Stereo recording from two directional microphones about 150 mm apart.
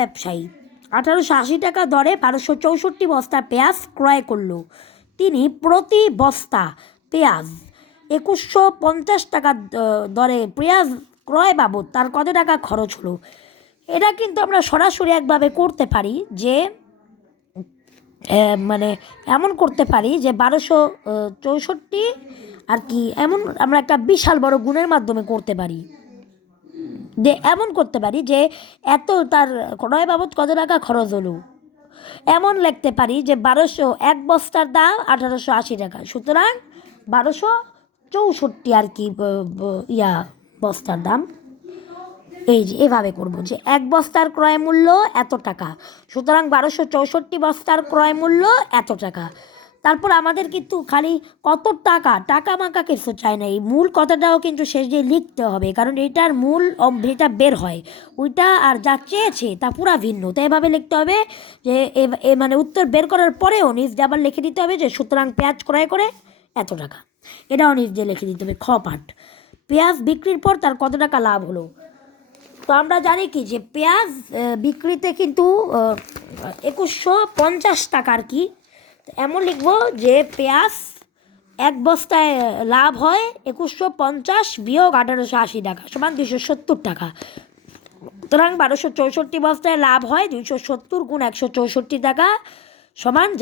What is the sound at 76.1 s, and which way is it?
A woman's voice, 40° left (ahead or behind).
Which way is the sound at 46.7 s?
30° left (ahead or behind).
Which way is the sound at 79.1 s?
50° left (ahead or behind).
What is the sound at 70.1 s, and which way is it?
A woman's voice, 40° left (ahead or behind).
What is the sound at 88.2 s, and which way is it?
A woman's voice, 45° left (ahead or behind).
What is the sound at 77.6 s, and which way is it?
Speech, 50° left (ahead or behind).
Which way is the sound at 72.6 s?
40° left (ahead or behind).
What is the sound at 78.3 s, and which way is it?
A woman's voice, 40° left (ahead or behind).